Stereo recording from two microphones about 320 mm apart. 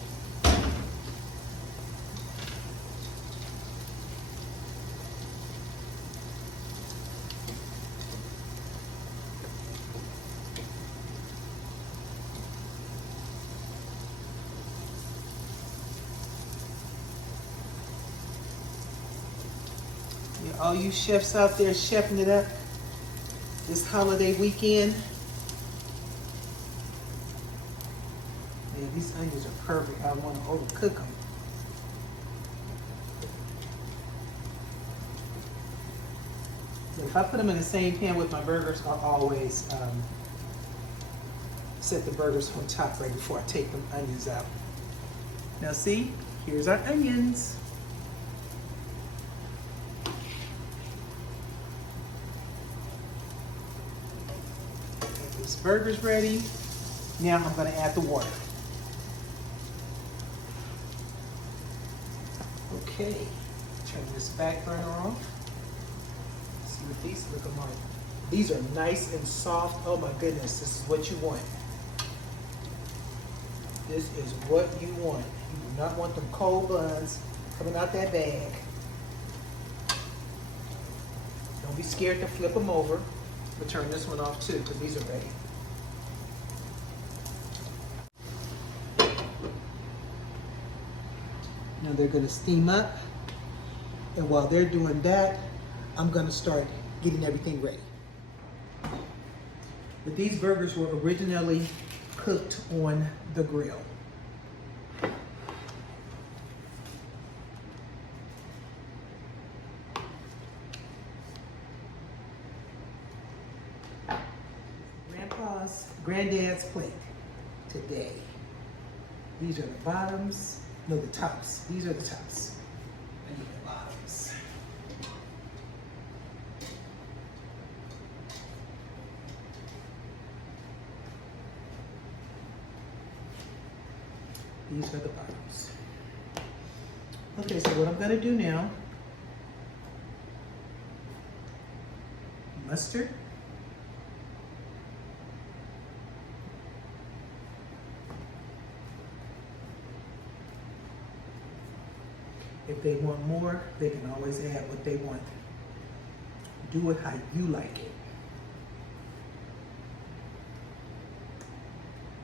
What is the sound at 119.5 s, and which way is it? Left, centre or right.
Speech, centre.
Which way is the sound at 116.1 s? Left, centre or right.
Centre.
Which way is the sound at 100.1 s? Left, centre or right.
Centre.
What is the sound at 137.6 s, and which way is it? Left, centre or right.
Speech, centre.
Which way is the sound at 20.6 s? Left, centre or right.
Centre.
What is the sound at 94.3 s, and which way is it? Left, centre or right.
A man's voice, centre.